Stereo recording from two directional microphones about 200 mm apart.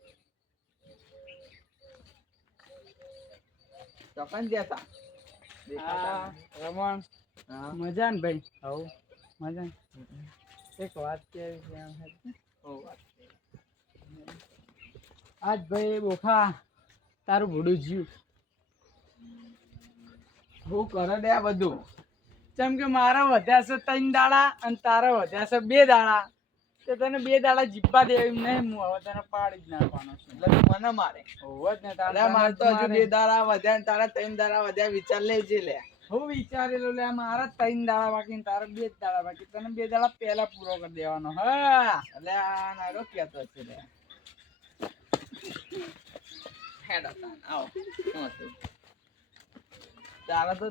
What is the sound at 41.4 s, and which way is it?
Speech, 5° left (ahead or behind).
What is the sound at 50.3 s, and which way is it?
Speech, 40° left (ahead or behind).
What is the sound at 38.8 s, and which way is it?
Speech, 10° left (ahead or behind).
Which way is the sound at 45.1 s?
20° left (ahead or behind).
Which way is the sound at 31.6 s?
5° left (ahead or behind).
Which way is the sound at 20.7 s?
25° left (ahead or behind).